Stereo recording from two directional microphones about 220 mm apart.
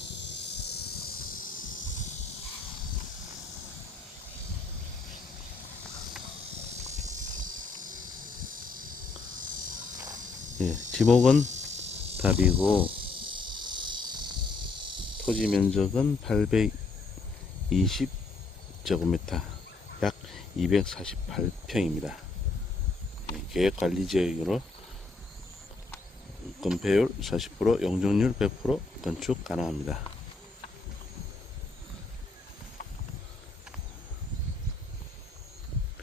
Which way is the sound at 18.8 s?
Centre (ahead or behind).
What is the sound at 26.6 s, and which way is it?
Speech, centre (ahead or behind).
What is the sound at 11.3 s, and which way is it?
Insect, 30° right (ahead or behind).